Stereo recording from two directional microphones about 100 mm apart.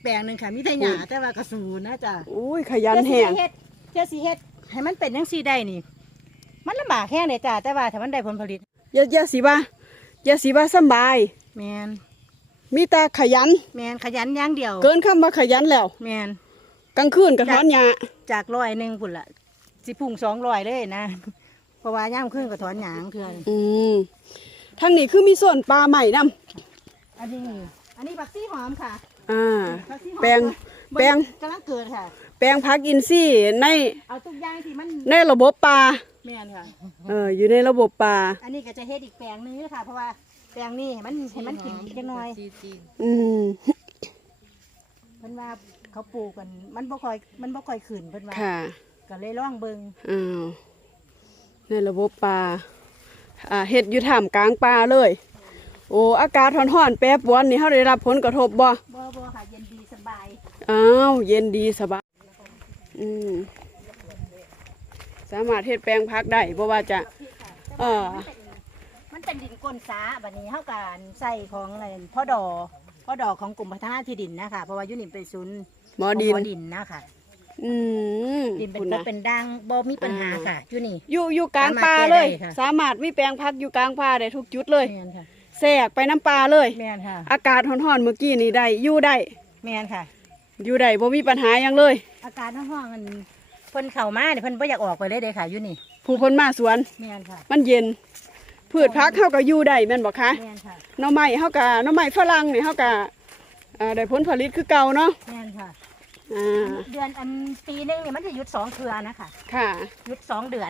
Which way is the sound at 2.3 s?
25° left (ahead or behind).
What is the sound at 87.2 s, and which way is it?
Speech, 20° left (ahead or behind).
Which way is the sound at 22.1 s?
30° left (ahead or behind).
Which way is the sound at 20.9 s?
15° left (ahead or behind).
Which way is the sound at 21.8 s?
30° left (ahead or behind).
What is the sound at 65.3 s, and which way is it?
Speech, 25° left (ahead or behind).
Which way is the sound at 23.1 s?
55° left (ahead or behind).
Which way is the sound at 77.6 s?
15° left (ahead or behind).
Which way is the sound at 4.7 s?
35° left (ahead or behind).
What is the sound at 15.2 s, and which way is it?
Speech, 45° left (ahead or behind).